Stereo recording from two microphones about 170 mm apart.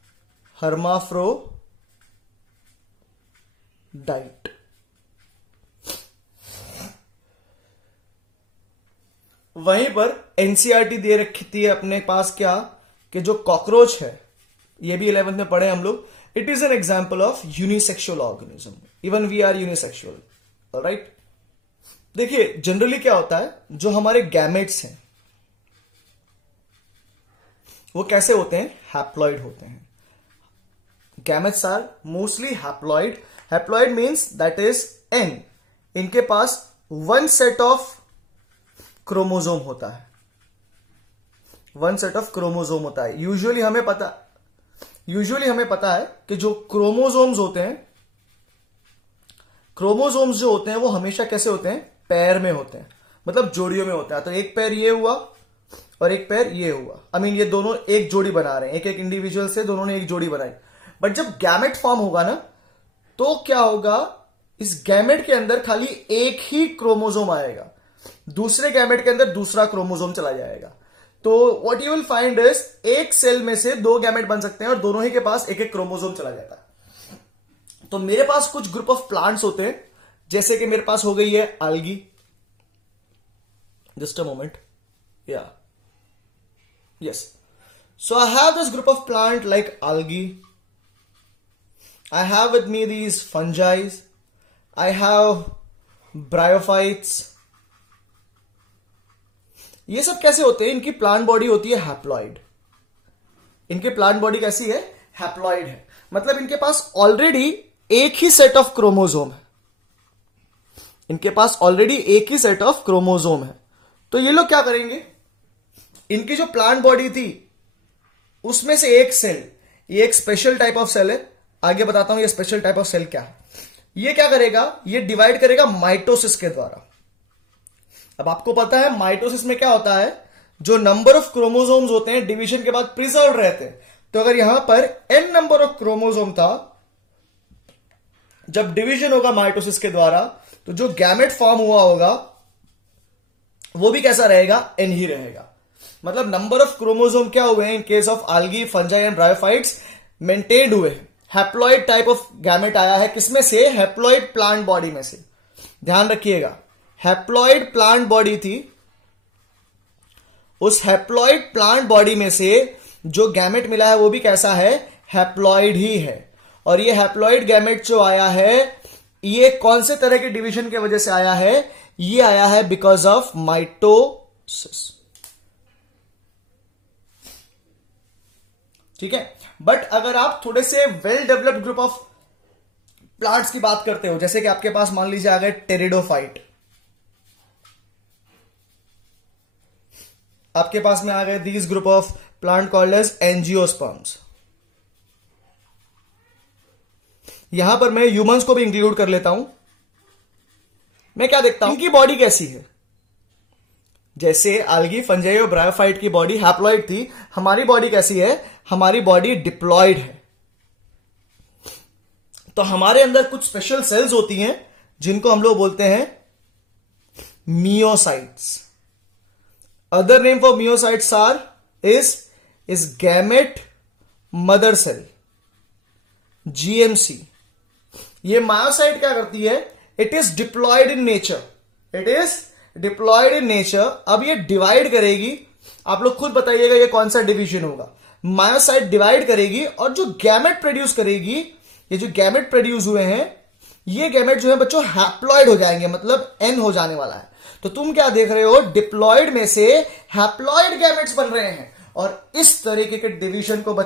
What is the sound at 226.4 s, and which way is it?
Speech, 35° left (ahead or behind).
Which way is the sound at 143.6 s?
60° left (ahead or behind).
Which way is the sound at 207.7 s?
25° left (ahead or behind).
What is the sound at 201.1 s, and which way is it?
Speech, 35° left (ahead or behind).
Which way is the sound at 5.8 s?
35° left (ahead or behind).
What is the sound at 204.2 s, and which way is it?
Speech, 40° left (ahead or behind).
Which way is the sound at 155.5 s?
35° left (ahead or behind).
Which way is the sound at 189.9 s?
50° left (ahead or behind).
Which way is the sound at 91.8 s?
45° left (ahead or behind).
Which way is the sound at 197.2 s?
40° left (ahead or behind).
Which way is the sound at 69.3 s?
20° left (ahead or behind).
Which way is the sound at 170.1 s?
10° left (ahead or behind).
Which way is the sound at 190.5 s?
45° left (ahead or behind).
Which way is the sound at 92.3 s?
45° left (ahead or behind).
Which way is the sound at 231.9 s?
20° left (ahead or behind).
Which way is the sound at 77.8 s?
25° left (ahead or behind).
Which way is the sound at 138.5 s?
55° left (ahead or behind).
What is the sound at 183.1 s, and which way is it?
Speech, 30° left (ahead or behind).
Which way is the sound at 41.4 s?
15° left (ahead or behind).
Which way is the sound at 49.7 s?
30° left (ahead or behind).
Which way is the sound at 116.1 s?
60° left (ahead or behind).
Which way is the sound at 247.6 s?
40° left (ahead or behind).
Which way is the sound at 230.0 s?
50° left (ahead or behind).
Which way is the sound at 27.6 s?
40° left (ahead or behind).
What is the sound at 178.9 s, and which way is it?
Speech, 30° left (ahead or behind).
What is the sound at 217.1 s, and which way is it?
Speech, 45° left (ahead or behind).